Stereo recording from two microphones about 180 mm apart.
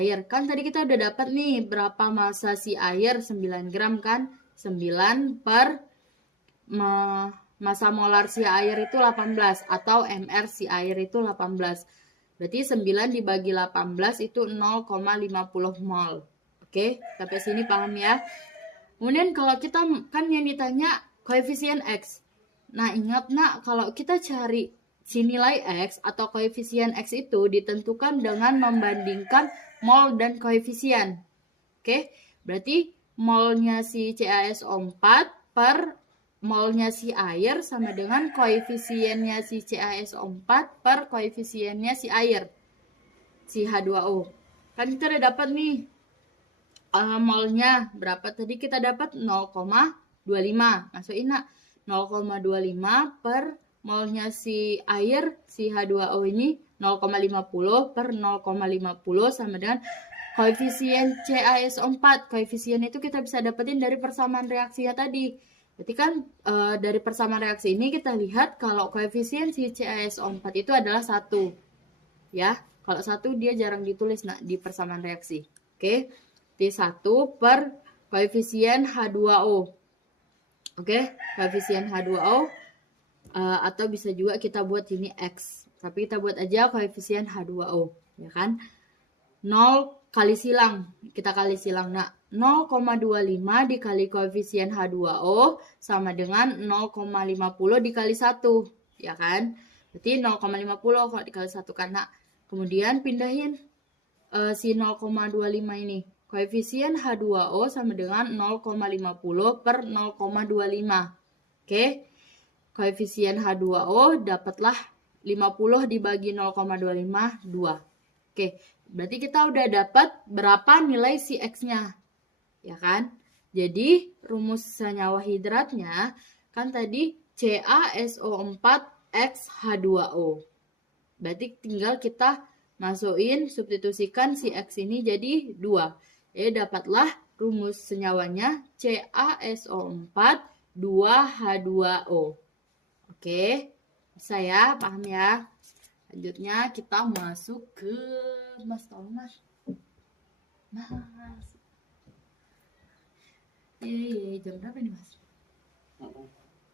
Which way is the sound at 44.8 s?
50° right (ahead or behind).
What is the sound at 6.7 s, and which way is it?
Speech, 50° right (ahead or behind).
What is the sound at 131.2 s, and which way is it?
A woman's voice, 50° right (ahead or behind).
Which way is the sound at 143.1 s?
50° right (ahead or behind).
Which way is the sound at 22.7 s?
50° right (ahead or behind).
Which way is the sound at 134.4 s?
50° right (ahead or behind).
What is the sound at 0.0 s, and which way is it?
Speech, 50° right (ahead or behind).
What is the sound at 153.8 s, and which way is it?
Speech, 70° right (ahead or behind).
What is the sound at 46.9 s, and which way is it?
Speech, 45° right (ahead or behind).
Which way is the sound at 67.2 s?
50° right (ahead or behind).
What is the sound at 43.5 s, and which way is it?
A woman's voice, 50° right (ahead or behind).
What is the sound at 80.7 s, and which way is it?
A woman's voice, 50° right (ahead or behind).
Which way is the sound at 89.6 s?
45° right (ahead or behind).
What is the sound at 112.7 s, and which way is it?
A woman's voice, 50° right (ahead or behind).